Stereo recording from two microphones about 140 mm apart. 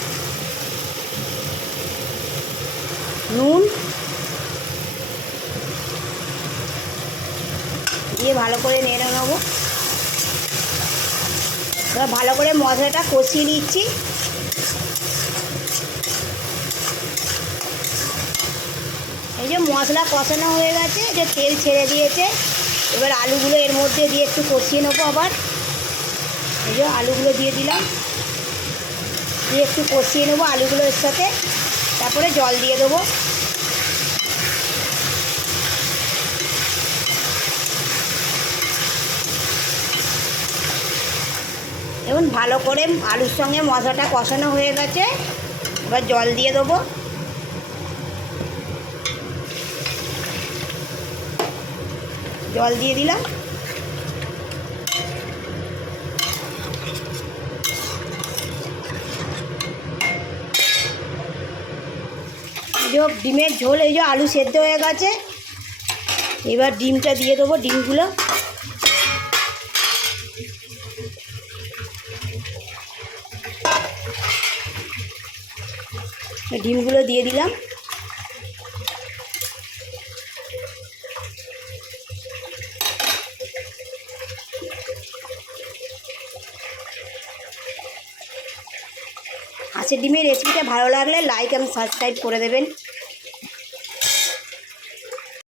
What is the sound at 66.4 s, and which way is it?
Cutlery, 15° left (ahead or behind).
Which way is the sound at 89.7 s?
15° left (ahead or behind).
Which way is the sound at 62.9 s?
20° left (ahead or behind).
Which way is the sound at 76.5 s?
15° left (ahead or behind).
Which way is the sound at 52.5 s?
20° left (ahead or behind).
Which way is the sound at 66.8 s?
Centre (ahead or behind).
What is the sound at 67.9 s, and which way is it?
Stir, 10° right (ahead or behind).